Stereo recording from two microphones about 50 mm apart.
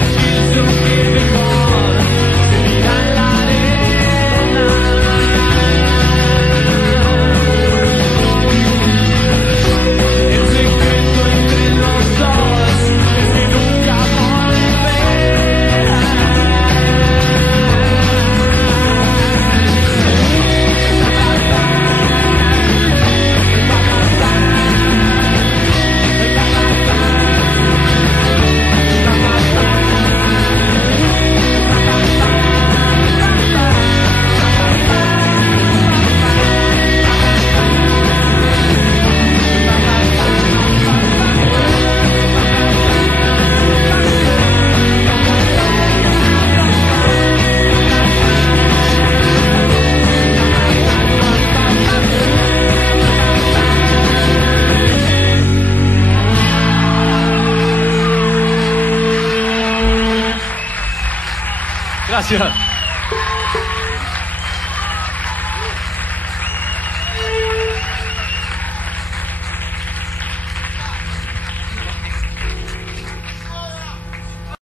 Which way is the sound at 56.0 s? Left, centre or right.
Left.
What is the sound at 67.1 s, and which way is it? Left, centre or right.
Music, left.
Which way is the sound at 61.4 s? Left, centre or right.
Left.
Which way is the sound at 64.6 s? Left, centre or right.
Left.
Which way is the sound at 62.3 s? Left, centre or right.
Left.